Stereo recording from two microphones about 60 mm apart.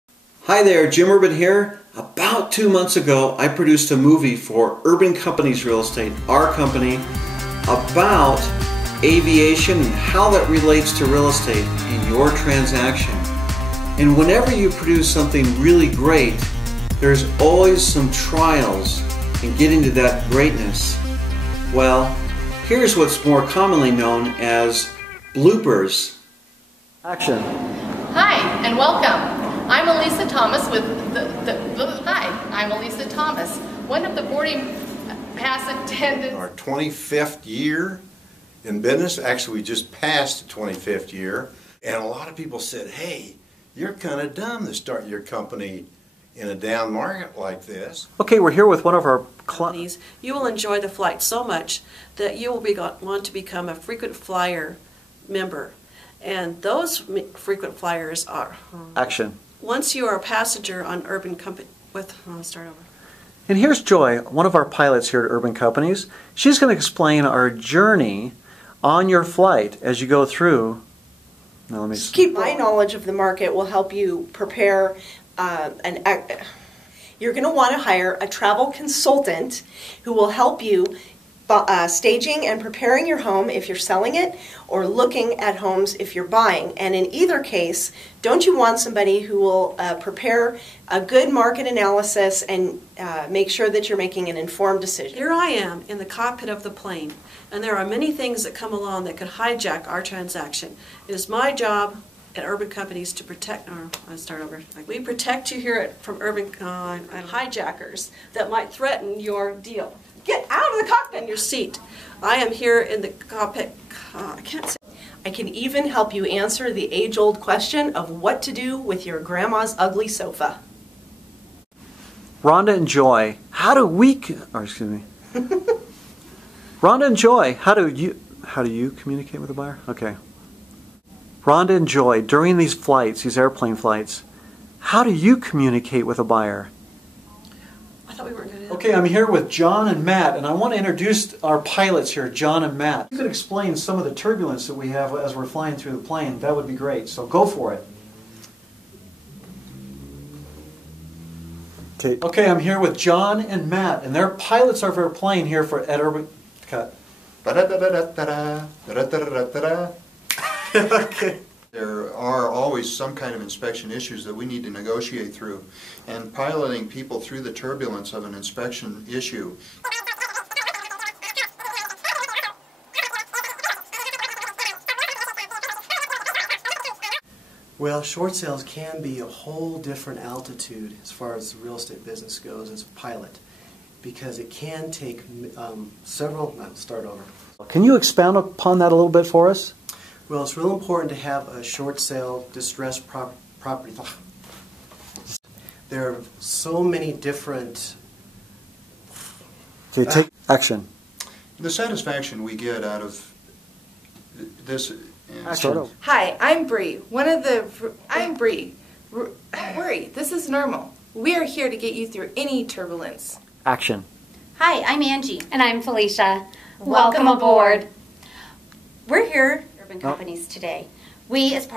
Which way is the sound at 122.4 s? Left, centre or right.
Centre.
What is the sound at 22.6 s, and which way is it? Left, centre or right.
Speech, centre.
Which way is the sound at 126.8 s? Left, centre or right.
Centre.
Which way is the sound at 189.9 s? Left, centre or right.
Centre.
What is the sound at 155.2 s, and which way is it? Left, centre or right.
Speech, centre.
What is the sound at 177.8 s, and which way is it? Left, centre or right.
Speech, centre.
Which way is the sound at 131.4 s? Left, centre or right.
Centre.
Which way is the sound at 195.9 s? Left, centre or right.
Centre.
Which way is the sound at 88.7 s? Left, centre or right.
Centre.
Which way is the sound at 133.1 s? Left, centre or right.
Centre.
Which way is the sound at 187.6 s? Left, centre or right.
Right.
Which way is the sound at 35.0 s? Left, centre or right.
Centre.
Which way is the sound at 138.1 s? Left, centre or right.
Centre.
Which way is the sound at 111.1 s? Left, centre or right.
Centre.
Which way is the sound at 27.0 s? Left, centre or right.
Right.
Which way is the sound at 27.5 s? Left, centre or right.
Centre.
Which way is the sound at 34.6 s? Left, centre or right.
Centre.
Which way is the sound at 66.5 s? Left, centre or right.
Centre.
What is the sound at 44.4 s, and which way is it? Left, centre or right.
A man's voice, centre.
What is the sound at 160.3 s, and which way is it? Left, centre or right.
Camera, centre.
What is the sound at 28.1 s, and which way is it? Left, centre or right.
A woman's voice, centre.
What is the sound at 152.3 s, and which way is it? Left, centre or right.
Speech, centre.